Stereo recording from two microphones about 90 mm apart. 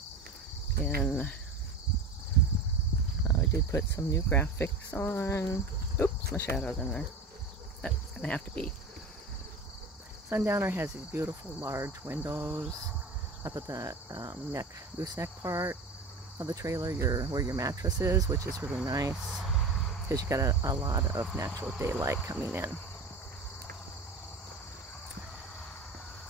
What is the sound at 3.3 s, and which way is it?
Cricket, 30° left (ahead or behind).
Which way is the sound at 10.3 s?
25° right (ahead or behind).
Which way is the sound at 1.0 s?
15° left (ahead or behind).